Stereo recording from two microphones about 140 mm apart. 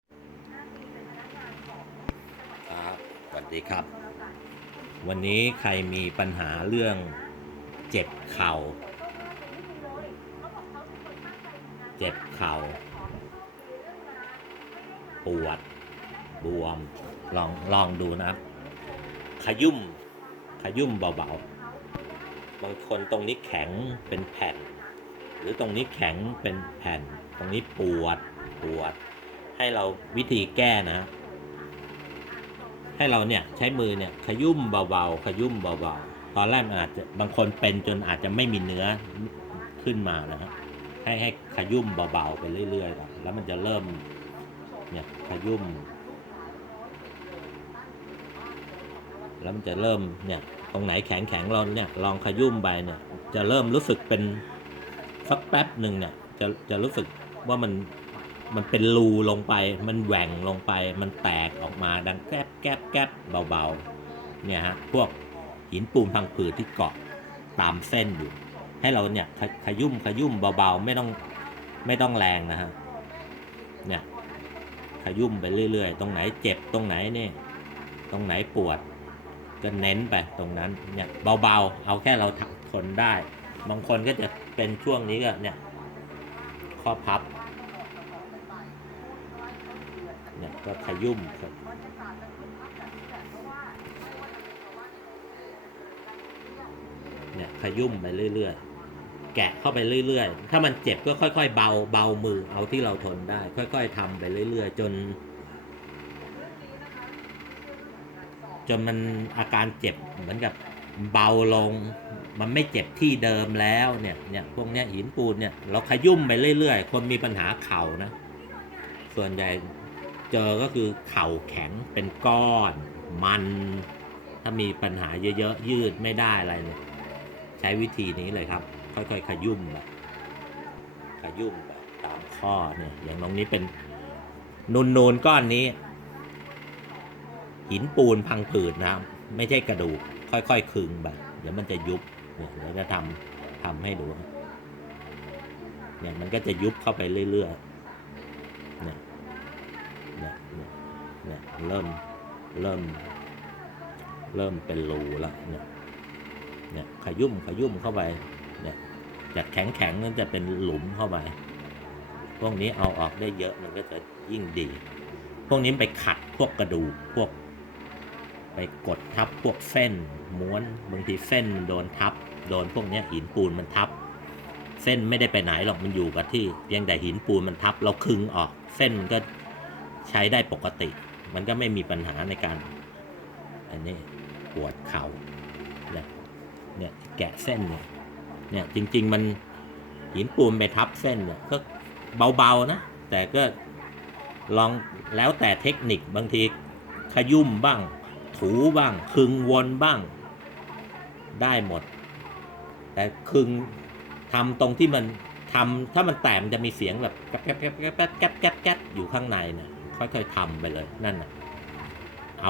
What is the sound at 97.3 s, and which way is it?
Speech, 90° left.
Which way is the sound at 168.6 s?
80° left.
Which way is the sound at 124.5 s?
80° left.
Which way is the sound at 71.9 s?
55° left (ahead or behind).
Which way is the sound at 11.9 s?
60° left (ahead or behind).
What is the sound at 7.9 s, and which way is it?
Speech, 50° left (ahead or behind).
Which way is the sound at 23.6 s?
50° left (ahead or behind).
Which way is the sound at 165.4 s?
65° left (ahead or behind).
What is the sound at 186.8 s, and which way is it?
Speech, 60° left (ahead or behind).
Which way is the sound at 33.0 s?
55° left (ahead or behind).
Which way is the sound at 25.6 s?
55° left (ahead or behind).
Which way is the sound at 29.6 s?
50° left (ahead or behind).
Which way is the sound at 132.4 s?
60° left (ahead or behind).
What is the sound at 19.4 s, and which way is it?
Speech, 55° left (ahead or behind).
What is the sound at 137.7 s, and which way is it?
Speech, 60° left (ahead or behind).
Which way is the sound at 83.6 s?
90° left.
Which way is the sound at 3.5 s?
90° left.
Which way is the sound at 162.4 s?
65° left (ahead or behind).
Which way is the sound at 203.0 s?
50° left (ahead or behind).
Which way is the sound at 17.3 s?
85° left.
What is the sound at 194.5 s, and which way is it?
Speech, 50° left (ahead or behind).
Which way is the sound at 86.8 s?
60° left (ahead or behind).